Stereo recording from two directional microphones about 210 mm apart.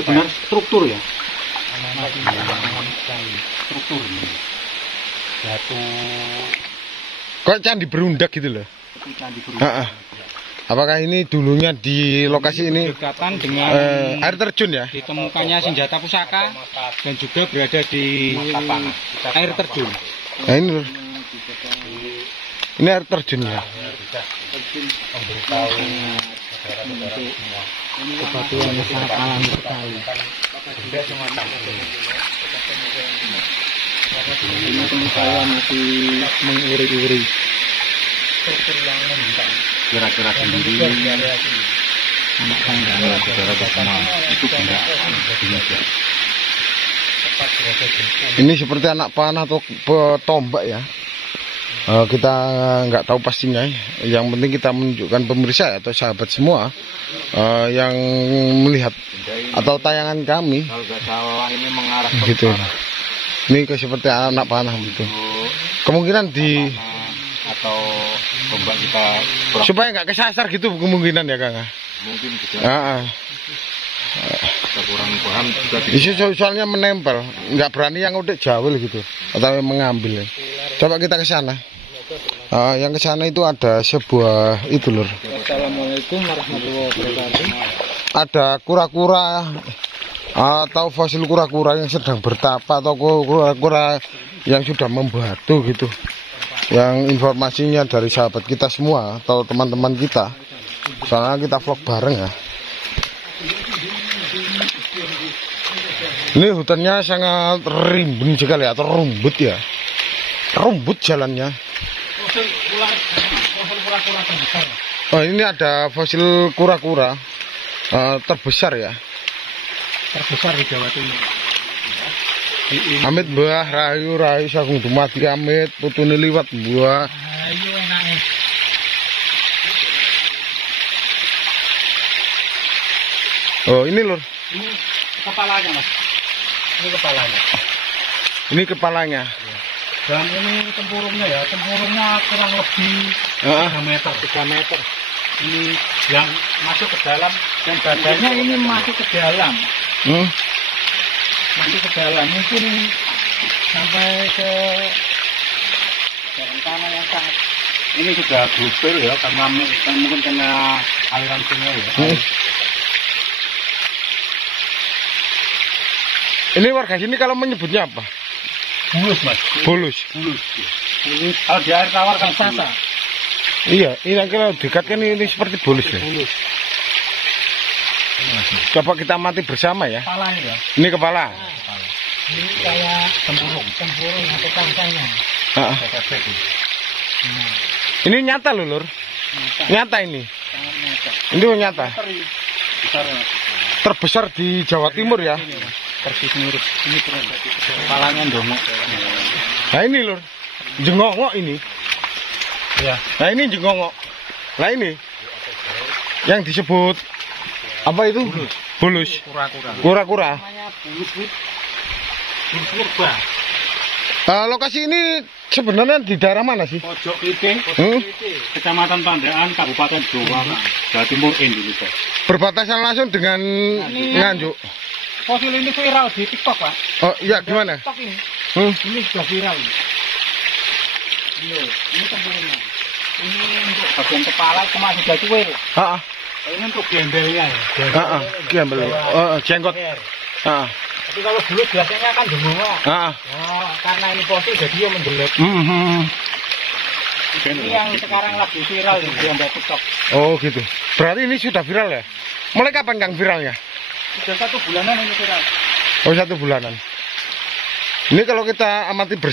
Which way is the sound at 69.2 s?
10° left (ahead or behind).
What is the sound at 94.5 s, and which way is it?
Speech, 10° left (ahead or behind).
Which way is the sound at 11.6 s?
Centre (ahead or behind).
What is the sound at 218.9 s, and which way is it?
Speech, 20° left (ahead or behind).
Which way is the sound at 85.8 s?
25° left (ahead or behind).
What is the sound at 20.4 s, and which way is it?
Speech, 15° left (ahead or behind).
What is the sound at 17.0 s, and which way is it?
Speech, 40° left (ahead or behind).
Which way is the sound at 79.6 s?
5° right (ahead or behind).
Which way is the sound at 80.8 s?
20° right (ahead or behind).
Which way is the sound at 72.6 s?
5° left (ahead or behind).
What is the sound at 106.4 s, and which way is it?
Speech, centre (ahead or behind).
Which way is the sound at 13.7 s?
Centre (ahead or behind).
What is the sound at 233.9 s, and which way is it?
Speech, 15° left (ahead or behind).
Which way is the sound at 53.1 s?
5° left (ahead or behind).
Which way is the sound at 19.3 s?
40° left (ahead or behind).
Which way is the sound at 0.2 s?
15° left (ahead or behind).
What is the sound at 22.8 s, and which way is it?
Speech, 10° left (ahead or behind).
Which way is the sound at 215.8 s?
35° right (ahead or behind).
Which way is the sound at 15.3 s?
55° left (ahead or behind).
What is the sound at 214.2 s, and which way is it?
Speech, centre (ahead or behind).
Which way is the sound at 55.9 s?
15° right (ahead or behind).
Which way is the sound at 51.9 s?
15° left (ahead or behind).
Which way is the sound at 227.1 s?
Centre (ahead or behind).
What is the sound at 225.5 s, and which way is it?
Speech, 20° left (ahead or behind).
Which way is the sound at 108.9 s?
15° right (ahead or behind).